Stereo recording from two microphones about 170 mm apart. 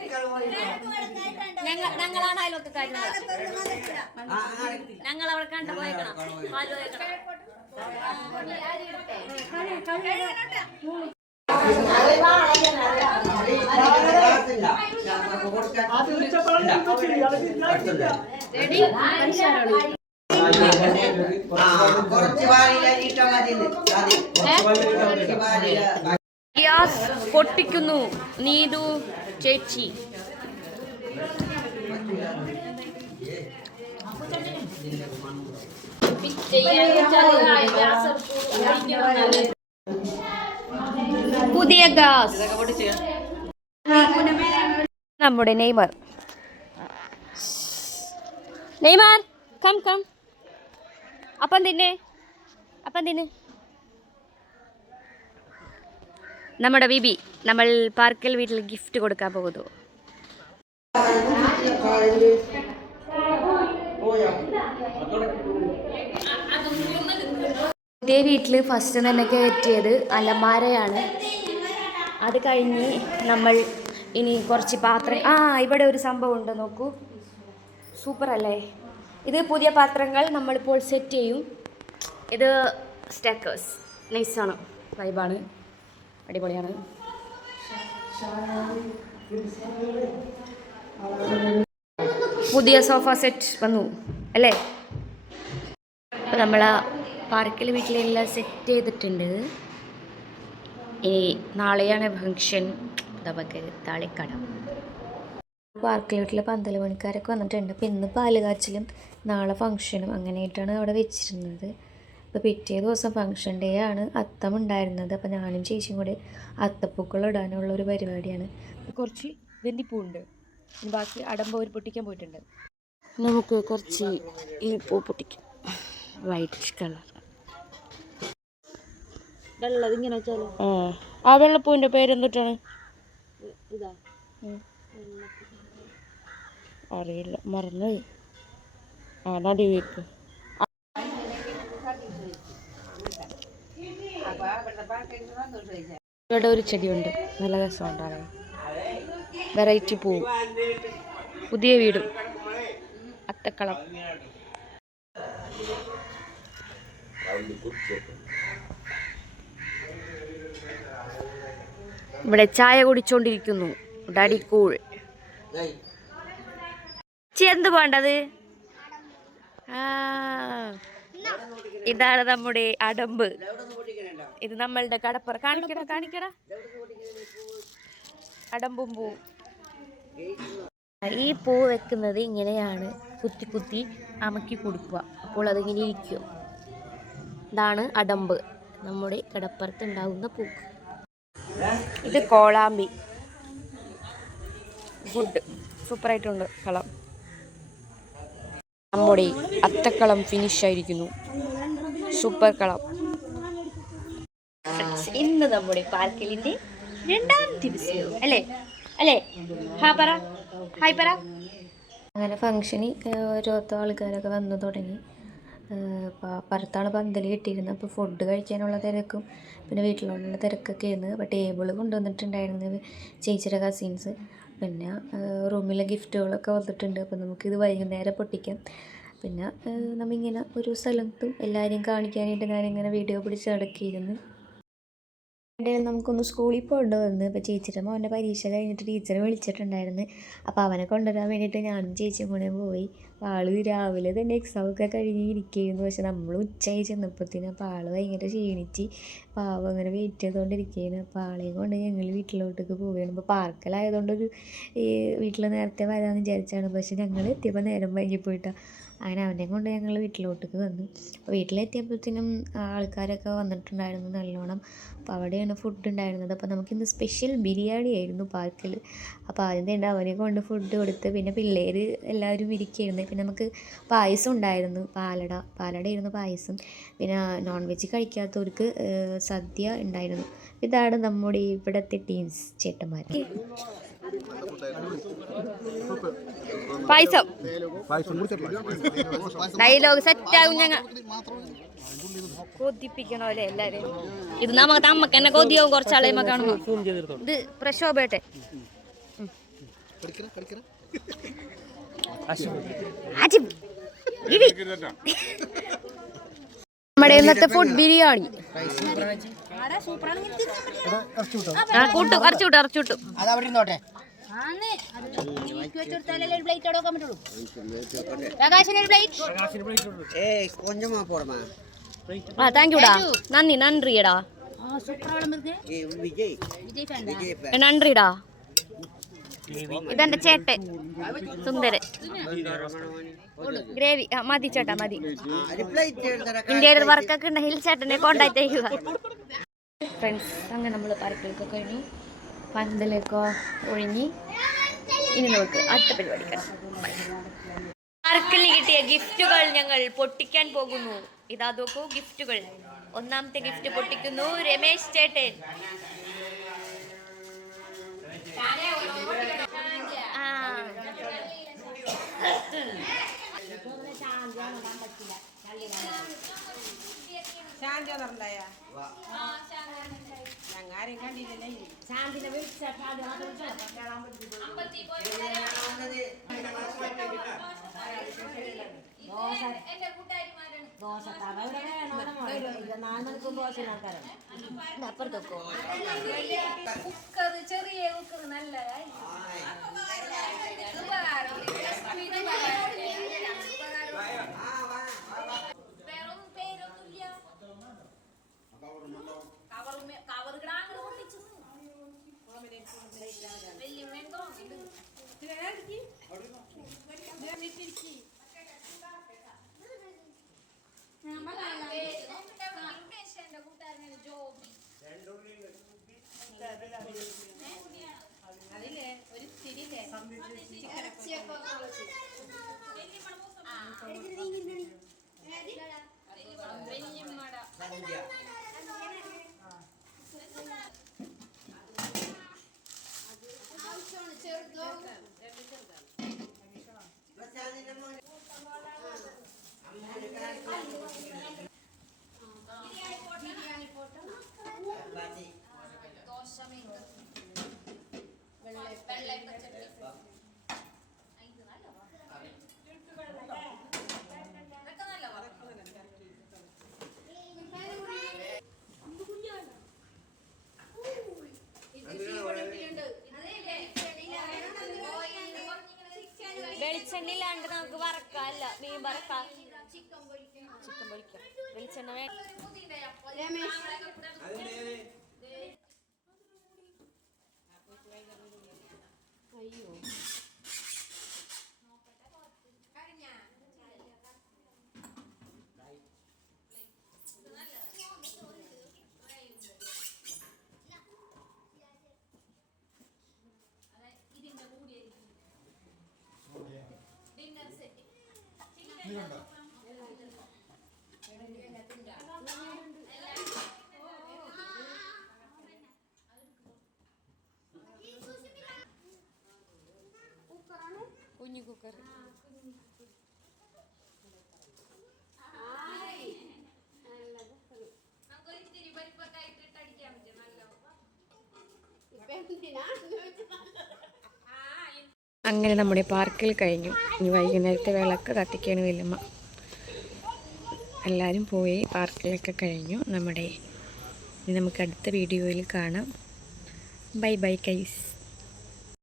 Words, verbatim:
ഞങ്ങളാണ് അയൽവക്കാര്, ഞങ്ങൾ അവിടെ കണ്ടു പോയേക്കണം. പാല് ഗ്യാസ് പൊട്ടിക്കുന്നു നീതു ചേച്ചി. പുതിയ ഗ്യാസ് നമ്മുടെ നെയ്മർ നെയ്മർ കം കം അപ്പം തിന്നെ അപ്പം തിന്നെ. നമ്മുടെ ബിബി നമ്മൾ പാർക്കൽ വീട്ടിൽ ഗിഫ്റ്റ് കൊടുക്കാൻ പോകുന്നു. പുതിയ വീട്ടിൽ ഫസ്റ്റ് തന്നെ കയറ്റിയത് അലമാരയാണ്. അത് കഴിഞ്ഞ് നമ്മൾ ഇനി കുറച്ച് പാത്രം, ആ ഇവിടെ ഒരു സംഭവം ഉണ്ട് നോക്കൂ, സൂപ്പർ അല്ലേ ഇത്. പുതിയ പാത്രങ്ങൾ നമ്മളിപ്പോൾ സെറ്റ് ചെയ്യും. ഇത് സ്റ്റാക്കേഴ്സ്, നൈസാണ്, വൈബാണ്, അടിപൊളിയാണ്. പുതിയ സോഫ സെറ്റ് വന്നു അല്ലേ. അപ്പോൾ നമ്മൾ പാർക്കിൽ വീട്ടിലെല്ലാം സെറ്റ് ചെയ്തിട്ടുണ്ട്. ഈ നാളെയാണ് ഫംഗ്ഷൻ. നമുക്ക് താളിക്കട പാർക്കിൽ വീട്ടിൽ പന്തൽ പണിക്കാരൊക്കെ വന്നിട്ടുണ്ട്. അപ്പോൾ ഇന്ന് പാല് കാച്ചിലും നാളെ ഫംഗ്ഷനും അങ്ങനെയായിട്ടാണ് അവിടെ വെച്ചിരുന്നത്. അപ്പോൾ പിറ്റേ ദിവസം ഫംഗ്ഷൻ ഡേ ആണ് അത്തം ഉണ്ടായിരുന്നത്. അപ്പോൾ ഞാനും ചേച്ചിയും കൂടി അത്തപ്പൂക്കൾ ഇടാനുള്ളൊരു പരിപാടിയാണ്. കുറച്ച് വെന്തിപ്പൂവുണ്ട്, ബാക്കി അടമ്പൂർ പൊട്ടിക്കാൻ പോയിട്ടുണ്ട്. നമുക്ക് കുറച്ച് ഈ പൂ പൊട്ടിക്കും, വൈറ്റ് കളർ. വെള്ളം ഇങ്ങനെ വെച്ചാൽ ആ വെള്ളപ്പൂവിൻ്റെ പേരെന്തിട്ടാണ് അറിയില്ല, മറന്നു. ആ നടി വീക്ക് ഇവിടെ ഒരു ചെടിയുണ്ട്, നല്ല രസമുണ്ടാണ്, വെറൈറ്റി പൂ. പുതിയ വീടും അത്തക്കളം. ഇവിടെ ചായ കുടിച്ചോണ്ടിരിക്കുന്നു ഡാഡി കൂൾ. എന്ത് വേണ്ടത്? ആ ഇതാണ് നമ്മുടെ അടമ്പ്. ഇത് നമ്മളുടെ കടപ്പുറ. കാണിക്കട കാണിക്കട അടമ്പും പൂ. ഈ പൂ വെക്കുന്നത് ഇങ്ങനെയാണ്, കുത്തി കുത്തി അമക്കി കൊടുക്കുക, അപ്പോൾ അതിങ്ങനെ ഇരിക്കും. ഇതാണ് അടമ്പ്, നമ്മുടെ കടപ്പുറത്ത് ഉണ്ടാകുന്ന പൂ. ഇത് കോളാമ്പി, ഗുഡ്, സൂപ്പറായിട്ടുണ്ട് കളം. നമ്മുടെ അത്തക്കളം ഫിനിഷ് ആയിരിക്കുന്നു, സൂപ്പർ കളം. ഇന്ന് നമ്മുടെ പാർക്കലിന്റെ രണ്ടാം ദിവസം അല്ലേ അല്ലേ ഹാ പറ ഹായ് പറ. അങ്ങനെ ഫംഗ്ഷന് ഓരോരുത്തർ ആൾക്കാരൊക്കെ വന്നു തുടങ്ങി. പുറത്താണ് പന്തൽ കിട്ടിയിരുന്നത്. അപ്പോൾ ഫുഡ് കഴിക്കാനുള്ള തിരക്കും പിന്നെ വീട്ടിലുള്ള തിരക്കൊക്കെ ആയിരുന്നു. അപ്പോൾ ടേബിൾ കൊണ്ടുവന്നിട്ടുണ്ടായിരുന്നത് ചേച്ചിയുടെ കസിൻസ്. പിന്നെ റൂമിലെ ഗിഫ്റ്റുകളൊക്കെ വന്നിട്ടുണ്ട്. അപ്പോൾ നമുക്കിത് വൈകുന്നേരം പൊട്ടിക്കാം. പിന്നെ നമ്മിങ്ങനെ ഒരു സ്ഥലത്തും എല്ലാവരെയും കാണിക്കാനായിട്ട് ഞാനിങ്ങനെ വീഡിയോ പിടിച്ച് നടക്കിയിരുന്നു. ഇടയിൽ നമുക്കൊന്ന് സ്കൂളിൽ പോകേണ്ടി വന്ന്. അപ്പോൾ ചേച്ചിയുടെ മോൻ്റെ പരീക്ഷ കഴിഞ്ഞിട്ട് ടീച്ചറെ വിളിച്ചിട്ടുണ്ടായിരുന്നു. അപ്പോൾ അവനെ കൊണ്ടുവരാൻ വേണ്ടിയിട്ട് ഞാനും ചേച്ചിയും കൂടെ പോയി. ആള് രാവിലെ തന്നെ എക്സാമൊക്കെ കഴിഞ്ഞ് ഇരിക്കുകയായിരുന്നു. പക്ഷെ നമ്മൾ ഉച്ചയായി ചെന്നപ്പോഴത്തേനും അപ്പോൾ ആൾ ഭയങ്കര ക്ഷീണിച്ച് പാവം അങ്ങനെ വെയിറ്റ് ചെയ്തുകൊണ്ടിരിക്കുകയായിരുന്നു. അപ്പോൾ ആളെയും കൊണ്ട് ഞങ്ങൾ വീട്ടിലോട്ടേക്ക് പോവുകയാണ്. അപ്പോൾ പാർക്കലായതുകൊണ്ടൊരു ഈ വീട്ടിൽ നേരത്തെ വരാമെന്ന് വിചാരിച്ചാണ്. പക്ഷെ ഞങ്ങൾ എത്തിയപ്പോൾ നേരം വൈകി പോയിട്ടാണ്. അങ്ങനെ അവനെ കൊണ്ട് ഞങ്ങൾ വീട്ടിലോട്ടേക്ക് വന്നു. അപ്പോൾ വീട്ടിലെത്തിയപ്പോഴത്തേനും ആൾക്കാരൊക്കെ വന്നിട്ടുണ്ടായിരുന്നു നല്ലോണം. അപ്പോൾ അവിടെയാണ് ഫുഡ് ഉണ്ടായിരുന്നത്. അപ്പോൾ നമുക്കിന്ന് സ്പെഷ്യൽ ബിരിയാണി ആയിരുന്നു പാർക്കിൽ. അപ്പോൾ ആദ്യം തന്നെ അവനെ കൊണ്ട് ഫുഡ് കൊടുത്ത് പിന്നെ പിള്ളേർ എല്ലാവരും ഇരിക്കുകയായിരുന്നു. പിന്നെ നമുക്ക് പായസം ഉണ്ടായിരുന്നു, പാലട പാലടയായിരുന്നു പായസം. പിന്നെ നോൺ വെജ് കഴിക്കാത്തവർക്ക് സദ്യ ഉണ്ടായിരുന്നു. ഇതാണ് നമ്മുടെ ഇവിടുത്തെ ടീംസ് ചേട്ടന്മാർ. പായസം ഡയലോഗ് സെറ്റാകും ഞങ്ങൾ കൊതിപ്പിക്കണോ അല്ലേ എല്ലാരും. ഇത് നമുക്ക് അമ്മക്ക് തന്നെ കൊതിയാവും കുറച്ചാളെ കാണുമ്പോ. ഇത് പ്രശോഭേട്ടെ നമ്മുടെ ഇന്നത്തെ ഫുഡ് ബിരിയാണി. കൂട്ടു അരച്ചു വിട്ടു അരച്ചു വിട്ടു ആ താങ്ക് യുടാ നന്ദി നன்றிடா നன்றிடா. ഇതെന്റെ ചേട്ടൻ സുന്ദരൻ. ഗ്രേവി മതി ചേട്ടാ മതി. ഇന്ത്യയിൽ വർക്കൊക്കെ ഉണ്ടെങ്കിൽ ചേട്ടനെ കോണ്ടാക്ട് ചെയ്യുക ഫ്രണ്ട്സ്. അങ്ങനെ നമ്മൾ പാർക്കിലൊക്കെ കഴിഞ്ഞു, പന്തലൊക്കെ ഒഴിഞ്ഞ് ഇനി നമുക്ക് അടുത്ത പരിപാടിക്കാം. പാർക്കിന് കിട്ടിയ ഗിഫ്റ്റുകൾ ഞങ്ങൾ പൊട്ടിക്കാൻ പോകുന്നു. ഇതാ നോക്കൂ ഗിഫ്റ്റുകൾ. ഒന്നാമത്തെ ഗിഫ്റ്റ് പൊട്ടിക്കുന്നു രമേശ് ചേട്ടൻ. അപ്പുറത്തൊക്കെ ചെറിയ കുക്കർ നല്ലതായി വെളിച്ചെണ്ണയില്ലാണ്ട് നമുക്ക് വറക്കാല്ല. മീൻ വറക്കാം, ചിക്കൻ പൊരിക്കാം. വെളിച്ചെണ്ണ അയ്യോ കുഞ്ഞു കുക്കർ. അങ്ങനെ നമ്മുടെ പാർക്കിൽ കഴിഞ്ഞു. ഇനി വൈകുന്നേരത്തെ വിളക്ക് കത്തിക്കാണ് വല്യമ്മ. എല്ലാവരും പോയി പാർക്കിലൊക്കെ കഴിഞ്ഞു നമ്മുടെ. ഇനി നമുക്ക് അടുത്ത വീഡിയോയിൽ കാണാം. Bye bye guys.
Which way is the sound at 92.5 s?
25° left (ahead or behind).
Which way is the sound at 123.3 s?
20° left (ahead or behind).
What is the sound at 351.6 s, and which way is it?
Cutlery, 5° left (ahead or behind).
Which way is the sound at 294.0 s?
30° left (ahead or behind).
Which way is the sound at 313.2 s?
25° left (ahead or behind).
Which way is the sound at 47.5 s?
25° left (ahead or behind).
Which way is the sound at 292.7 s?
5° left (ahead or behind).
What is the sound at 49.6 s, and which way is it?
A woman's voice, 35° left (ahead or behind).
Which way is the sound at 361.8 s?
45° right (ahead or behind).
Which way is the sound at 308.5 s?
60° left (ahead or behind).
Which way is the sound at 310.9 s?
15° left (ahead or behind).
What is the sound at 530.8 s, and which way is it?
Speech, 5° left (ahead or behind).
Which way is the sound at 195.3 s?
10° left (ahead or behind).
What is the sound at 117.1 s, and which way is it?
A woman's voice, 5° right (ahead or behind).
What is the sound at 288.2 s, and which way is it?
Speech, 50° left (ahead or behind).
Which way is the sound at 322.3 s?
25° left (ahead or behind).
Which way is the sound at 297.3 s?
20° left (ahead or behind).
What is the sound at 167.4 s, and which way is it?
A woman's voice, 10° left (ahead or behind).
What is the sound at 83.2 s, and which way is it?
A woman's voice, 10° left (ahead or behind).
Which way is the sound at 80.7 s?
25° left (ahead or behind).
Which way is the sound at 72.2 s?
35° left (ahead or behind).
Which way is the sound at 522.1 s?
25° right (ahead or behind).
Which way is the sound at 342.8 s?
15° right (ahead or behind).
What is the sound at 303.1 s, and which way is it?
Speech, 15° left (ahead or behind).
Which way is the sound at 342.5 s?
Centre (ahead or behind).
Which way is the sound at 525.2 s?
Centre (ahead or behind).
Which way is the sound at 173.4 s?
55° right (ahead or behind).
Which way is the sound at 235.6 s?
15° right (ahead or behind).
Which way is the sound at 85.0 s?
20° left (ahead or behind).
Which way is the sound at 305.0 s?
10° left (ahead or behind).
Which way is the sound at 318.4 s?
90° left.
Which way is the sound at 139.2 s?
40° left (ahead or behind).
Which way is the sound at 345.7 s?
20° left (ahead or behind).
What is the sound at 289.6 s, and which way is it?
A woman's voice, 15° left (ahead or behind).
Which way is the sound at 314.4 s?
90° left.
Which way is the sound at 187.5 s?
15° left (ahead or behind).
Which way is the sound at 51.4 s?
15° left (ahead or behind).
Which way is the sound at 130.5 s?
35° left (ahead or behind).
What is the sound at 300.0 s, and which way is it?
Speech, 50° left (ahead or behind).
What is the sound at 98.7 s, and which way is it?
A woman's voice, 20° left (ahead or behind).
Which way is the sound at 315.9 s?
45° left (ahead or behind).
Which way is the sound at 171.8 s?
5° left (ahead or behind).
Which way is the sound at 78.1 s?
10° left (ahead or behind).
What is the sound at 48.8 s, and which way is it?
A woman's voice, 20° left (ahead or behind).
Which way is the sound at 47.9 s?
50° left (ahead or behind).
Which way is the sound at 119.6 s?
15° left (ahead or behind).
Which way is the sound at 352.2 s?
5° left (ahead or behind).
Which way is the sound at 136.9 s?
40° left (ahead or behind).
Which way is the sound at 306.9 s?
20° left (ahead or behind).